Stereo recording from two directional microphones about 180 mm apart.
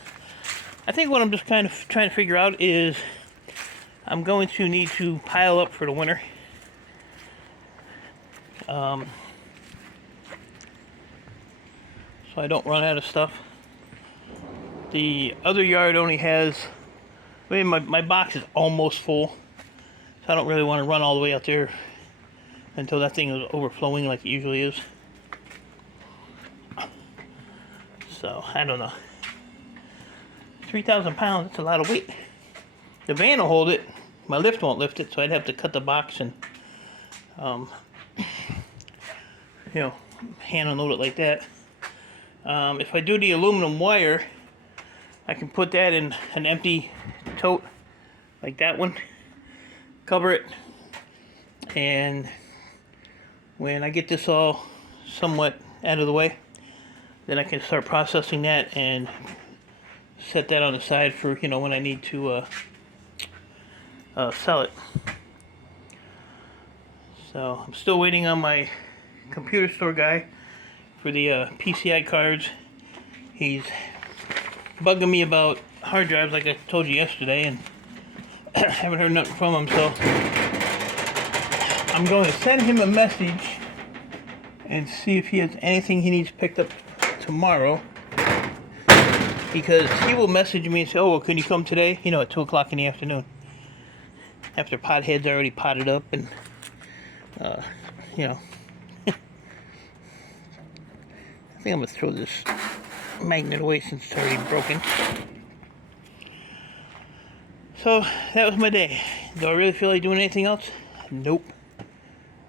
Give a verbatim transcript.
I think what I'm just kind of trying to figure out is I'm going to need to pile up for the winter. Um, so I don't run out of stuff. The other yard only has, I mean, my, my box is almost full. So I don't really want to run all the way out there until that thing is overflowing like it usually is. So, I don't know. three thousand pounds, that's a lot of weight. The van will hold it. My lift won't lift it, so I'd have to cut the box and, um, you know, hand unload it like that. Um, if I do the aluminum wire, I can put that in an empty tote, like that one, cover it, and when I get this all somewhat out of the way, then I can start processing that and set that on the side for, you know, when I need to uh, uh, sell it. So I'm still waiting on my computer store guy for the uh, P C I cards. He's bugging me about hard drives like I told you yesterday, and haven't heard nothing from him, so I'm going to send him a message and see if he has anything he needs picked up tomorrow, because he will message me and say, oh, well, can you come today, you know, at two o'clock in the afternoon, after pothead's already potted up, and uh, you know, I think I'm going to throw this magnet away since it's already broken. So that was my day. Do I really feel like doing anything else? Nope.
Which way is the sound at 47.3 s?
20° left (ahead or behind).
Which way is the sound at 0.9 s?
35° left (ahead or behind).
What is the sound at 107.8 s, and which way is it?
A man's voice, 55° left (ahead or behind).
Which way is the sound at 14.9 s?
35° left (ahead or behind).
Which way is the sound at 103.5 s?
65° left (ahead or behind).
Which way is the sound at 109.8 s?
60° left (ahead or behind).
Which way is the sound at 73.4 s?
60° left (ahead or behind).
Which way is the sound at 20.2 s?
40° left (ahead or behind).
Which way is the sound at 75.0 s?
55° left (ahead or behind).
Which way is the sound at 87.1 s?
75° left (ahead or behind).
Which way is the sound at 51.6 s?
60° left (ahead or behind).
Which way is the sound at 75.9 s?
30° left (ahead or behind).